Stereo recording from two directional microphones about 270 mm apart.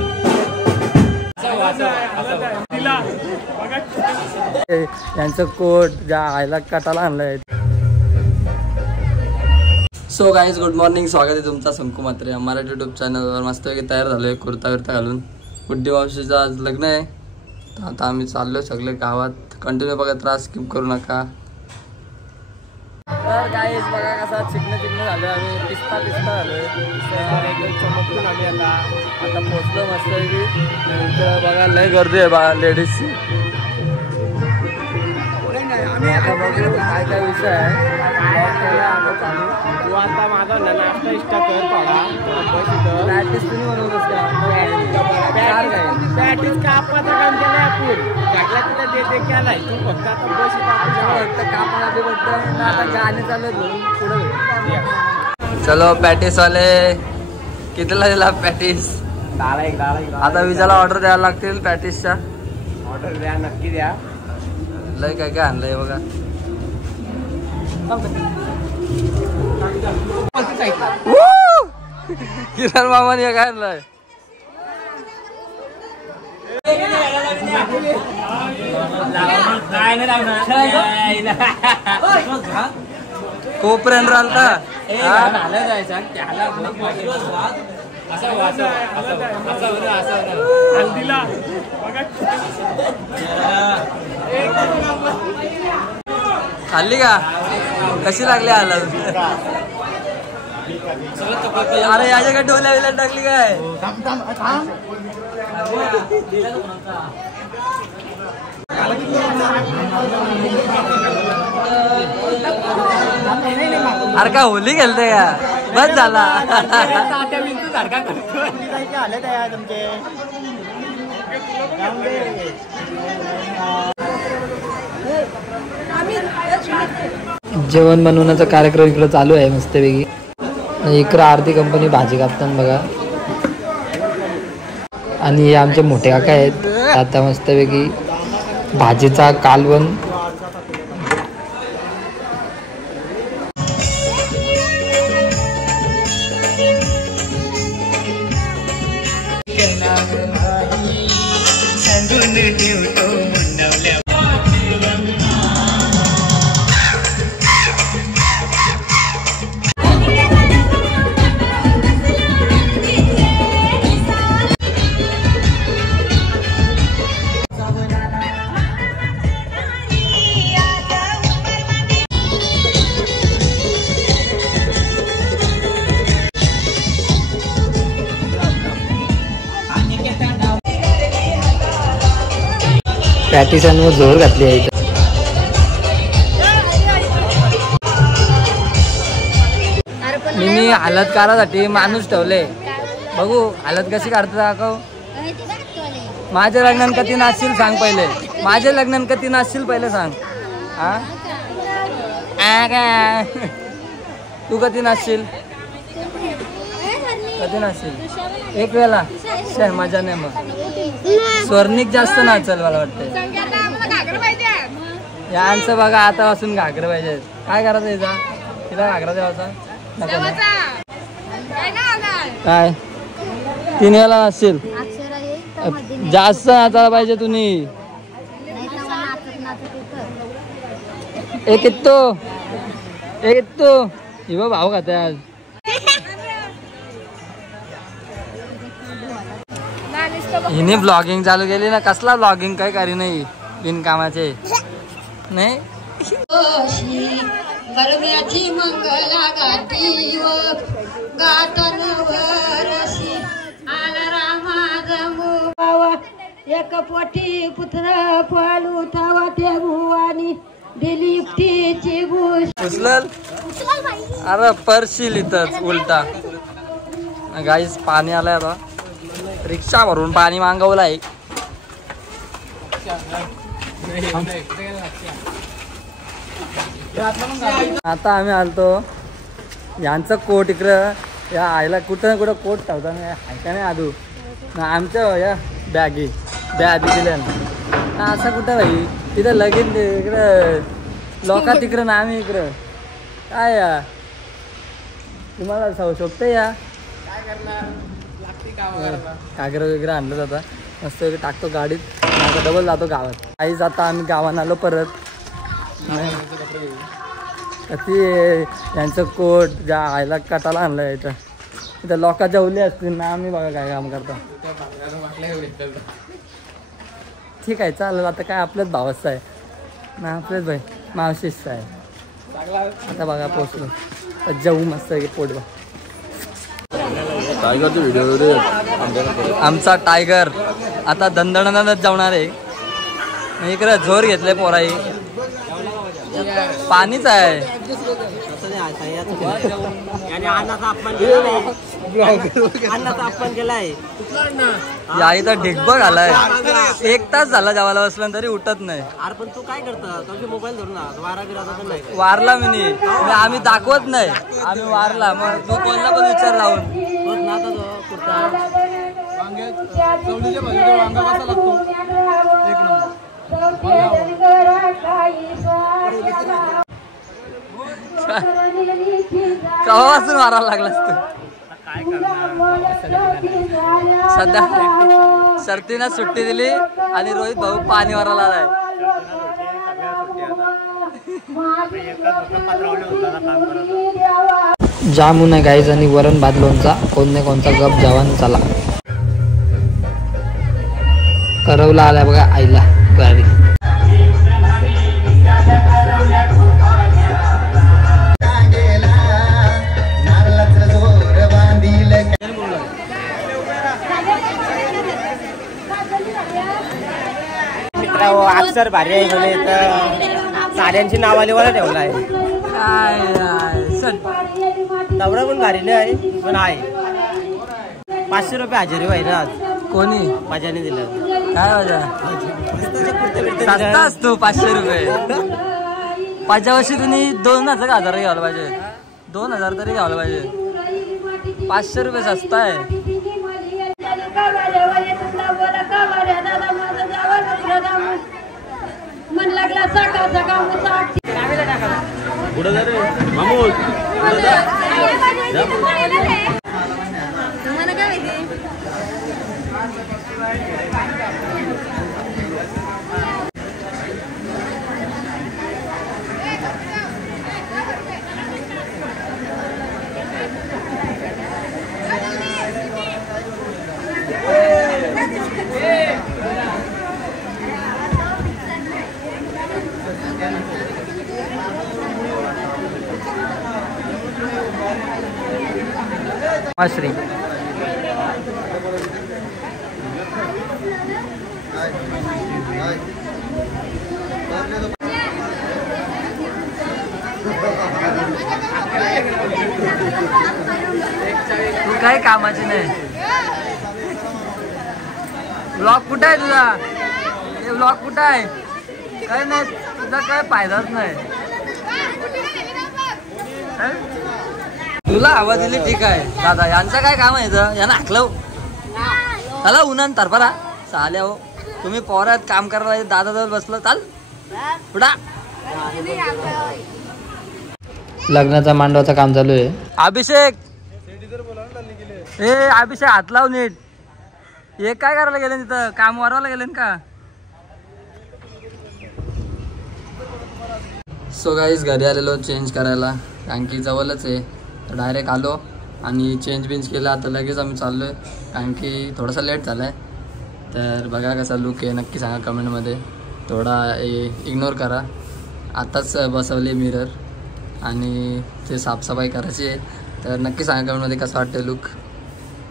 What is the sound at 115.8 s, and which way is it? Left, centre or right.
A woman's voice, centre.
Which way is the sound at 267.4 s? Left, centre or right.
Centre.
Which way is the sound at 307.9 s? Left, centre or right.
Centre.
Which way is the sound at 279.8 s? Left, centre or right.
Centre.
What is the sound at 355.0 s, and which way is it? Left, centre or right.
A man's voice, centre.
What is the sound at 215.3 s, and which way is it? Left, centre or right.
Speech, centre.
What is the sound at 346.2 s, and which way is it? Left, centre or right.
Speech, left.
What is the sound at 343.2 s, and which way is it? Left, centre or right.
A man's voice, centre.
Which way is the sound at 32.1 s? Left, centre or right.
Centre.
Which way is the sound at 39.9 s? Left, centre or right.
Right.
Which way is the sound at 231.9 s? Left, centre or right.
Centre.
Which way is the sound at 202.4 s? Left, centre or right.
Centre.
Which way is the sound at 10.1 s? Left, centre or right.
Right.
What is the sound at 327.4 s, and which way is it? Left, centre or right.
Speech, centre.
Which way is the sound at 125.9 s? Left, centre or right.
Centre.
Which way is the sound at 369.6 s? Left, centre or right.
Centre.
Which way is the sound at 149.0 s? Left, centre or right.
Left.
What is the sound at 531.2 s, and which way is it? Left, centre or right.
A man's voice, centre.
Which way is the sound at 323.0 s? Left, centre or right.
Centre.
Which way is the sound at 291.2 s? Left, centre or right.
Centre.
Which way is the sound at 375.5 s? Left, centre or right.
Centre.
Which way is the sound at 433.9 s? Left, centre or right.
Centre.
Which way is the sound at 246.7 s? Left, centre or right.
Centre.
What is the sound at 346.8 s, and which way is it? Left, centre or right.
A man's voice, centre.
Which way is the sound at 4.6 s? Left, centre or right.
Centre.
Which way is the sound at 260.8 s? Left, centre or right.
Centre.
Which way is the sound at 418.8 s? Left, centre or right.
Right.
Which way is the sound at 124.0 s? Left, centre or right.
Centre.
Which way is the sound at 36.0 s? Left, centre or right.
Right.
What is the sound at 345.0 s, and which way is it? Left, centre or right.
A man's voice, centre.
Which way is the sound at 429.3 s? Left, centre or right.
Centre.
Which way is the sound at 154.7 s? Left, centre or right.
Right.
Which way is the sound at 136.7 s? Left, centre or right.
Centre.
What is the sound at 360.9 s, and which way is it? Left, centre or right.
A man's voice, centre.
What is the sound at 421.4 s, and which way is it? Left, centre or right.
Speech, centre.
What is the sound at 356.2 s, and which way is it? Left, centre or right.
A man's voice, centre.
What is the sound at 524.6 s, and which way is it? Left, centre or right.
A man's voice, centre.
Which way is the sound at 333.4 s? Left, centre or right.
Centre.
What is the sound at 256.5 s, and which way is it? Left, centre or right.
Music, left.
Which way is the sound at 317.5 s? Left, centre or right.
Centre.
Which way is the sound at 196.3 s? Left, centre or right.
Centre.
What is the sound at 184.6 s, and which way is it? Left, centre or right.
Music, centre.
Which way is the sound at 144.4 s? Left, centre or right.
Left.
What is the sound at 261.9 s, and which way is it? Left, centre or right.
Speech, centre.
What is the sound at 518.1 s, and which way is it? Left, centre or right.
A man's voice, centre.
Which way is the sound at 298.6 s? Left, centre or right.
Right.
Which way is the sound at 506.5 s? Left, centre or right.
Centre.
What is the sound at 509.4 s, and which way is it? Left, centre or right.
Speech, centre.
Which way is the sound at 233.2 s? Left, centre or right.
Centre.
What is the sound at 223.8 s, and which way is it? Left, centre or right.
Speech, centre.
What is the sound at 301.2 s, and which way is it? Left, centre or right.
Speech, centre.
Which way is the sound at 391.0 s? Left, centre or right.
Centre.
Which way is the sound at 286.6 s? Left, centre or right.
Centre.